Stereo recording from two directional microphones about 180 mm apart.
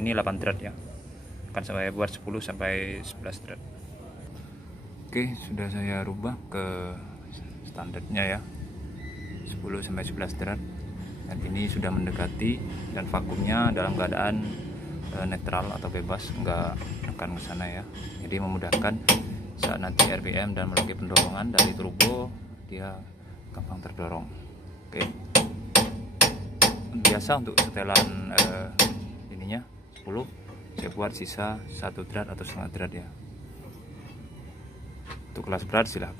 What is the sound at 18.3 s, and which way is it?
Speech, 15° left (ahead or behind).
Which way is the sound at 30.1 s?
20° left (ahead or behind).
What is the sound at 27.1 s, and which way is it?
Speech, 20° left (ahead or behind).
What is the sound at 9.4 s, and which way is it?
Vehicle, 10° left (ahead or behind).